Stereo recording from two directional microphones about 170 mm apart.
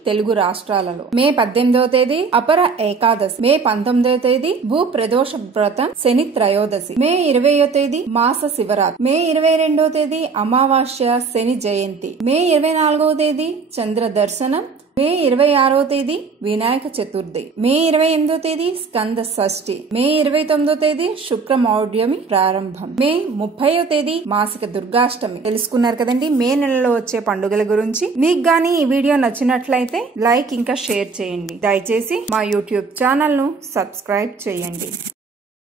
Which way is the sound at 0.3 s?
35° right (ahead or behind).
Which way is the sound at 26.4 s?
5° left (ahead or behind).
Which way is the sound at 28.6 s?
15° right (ahead or behind).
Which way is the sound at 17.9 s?
35° right (ahead or behind).